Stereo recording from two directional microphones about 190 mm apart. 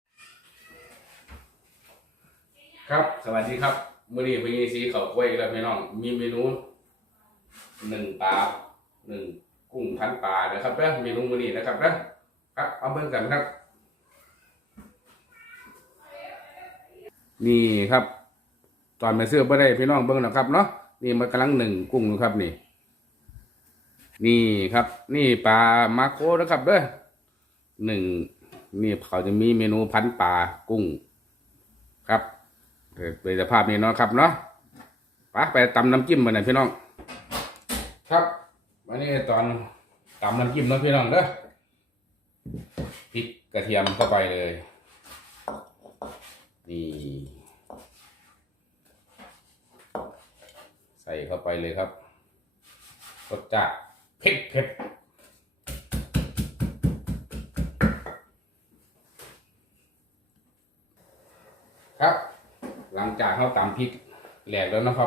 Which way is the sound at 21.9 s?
15° left (ahead or behind).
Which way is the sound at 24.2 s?
5° left (ahead or behind).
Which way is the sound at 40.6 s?
30° left (ahead or behind).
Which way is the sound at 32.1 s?
10° left (ahead or behind).